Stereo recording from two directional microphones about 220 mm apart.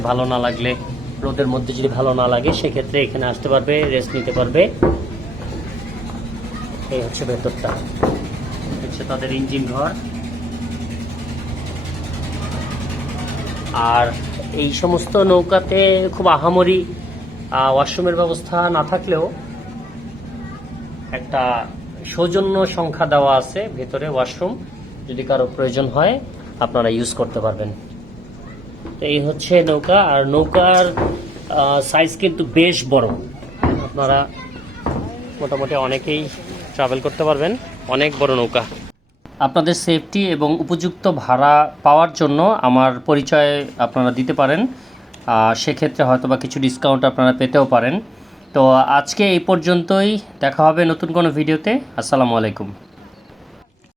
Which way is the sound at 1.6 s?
25° right (ahead or behind).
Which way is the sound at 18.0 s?
15° right (ahead or behind).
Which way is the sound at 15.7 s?
20° left (ahead or behind).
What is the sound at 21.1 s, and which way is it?
A man's voice, centre (ahead or behind).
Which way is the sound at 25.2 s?
20° left (ahead or behind).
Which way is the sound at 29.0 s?
30° right (ahead or behind).